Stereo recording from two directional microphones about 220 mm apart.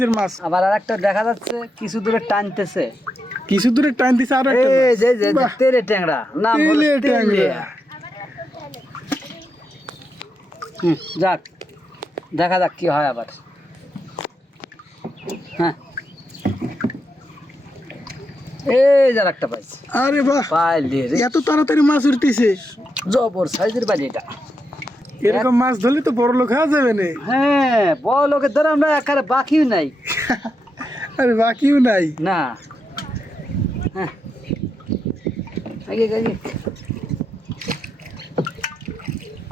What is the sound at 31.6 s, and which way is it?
Speech, 10° right (ahead or behind).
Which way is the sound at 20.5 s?
Centre (ahead or behind).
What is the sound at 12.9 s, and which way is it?
Speech, 5° left (ahead or behind).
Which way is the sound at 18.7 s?
10° left (ahead or behind).